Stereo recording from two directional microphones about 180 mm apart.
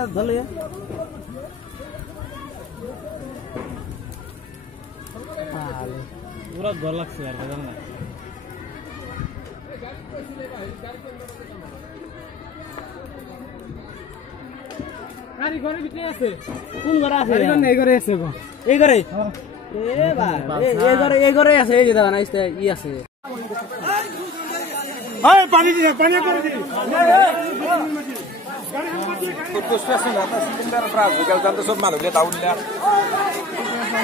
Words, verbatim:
धले पूरा डर लगছে यार बदल ना गाड़ी घरे ভিতরে আছে কোন ঘরে আছে গাড়ি কোন এই ঘরে আছে গো এই ঘরে এ ভাই এই ঘরে এই ঘরে আছে এই যে দাদা নাইতে ই আছে এই পানি দি পানি করে দি Itu sudah sih nggak tahu sih, kita pernah juga jangan terus malu dia tahu dia.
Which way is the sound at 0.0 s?
40° left (ahead or behind).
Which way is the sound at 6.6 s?
35° right (ahead or behind).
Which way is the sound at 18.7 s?
40° left (ahead or behind).